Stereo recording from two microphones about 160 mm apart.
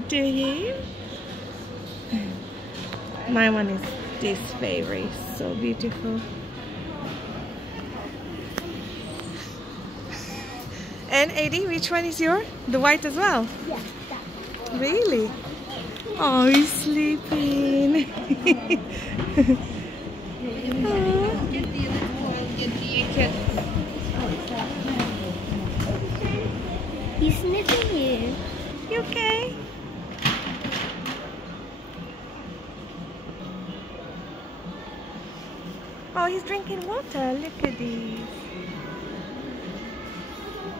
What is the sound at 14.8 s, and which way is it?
Speech, 20° left (ahead or behind).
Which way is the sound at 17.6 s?
Centre (ahead or behind).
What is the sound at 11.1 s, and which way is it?
Speech, centre (ahead or behind).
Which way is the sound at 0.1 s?
10° left (ahead or behind).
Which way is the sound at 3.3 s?
10° right (ahead or behind).